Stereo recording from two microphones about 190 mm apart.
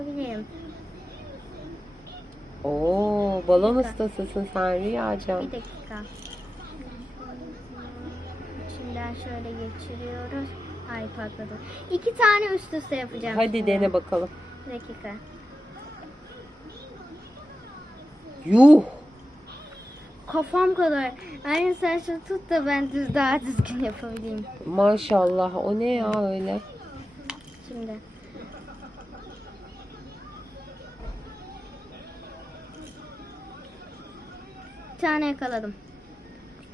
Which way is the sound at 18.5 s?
5° right (ahead or behind).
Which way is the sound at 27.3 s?
5° right (ahead or behind).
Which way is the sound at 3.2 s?
20° right (ahead or behind).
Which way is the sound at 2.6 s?
Centre (ahead or behind).